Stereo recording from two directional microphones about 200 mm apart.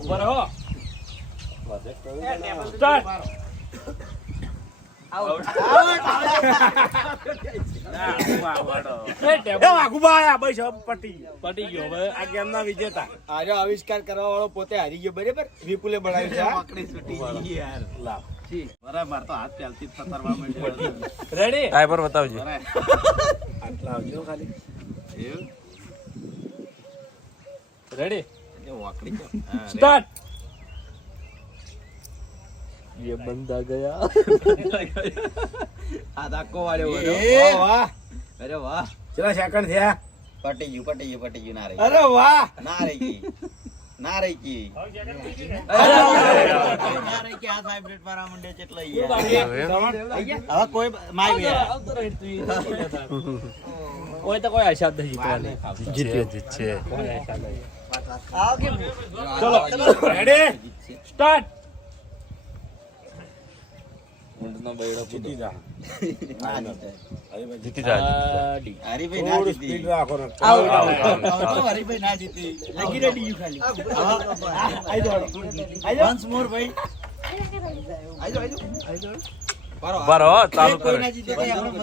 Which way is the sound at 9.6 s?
15° left (ahead or behind).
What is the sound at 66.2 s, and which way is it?
Speech, 25° right (ahead or behind).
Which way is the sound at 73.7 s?
50° right (ahead or behind).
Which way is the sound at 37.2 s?
55° right (ahead or behind).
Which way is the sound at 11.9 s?
25° left (ahead or behind).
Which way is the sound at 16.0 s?
5° right (ahead or behind).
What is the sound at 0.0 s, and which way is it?
Speech, centre (ahead or behind).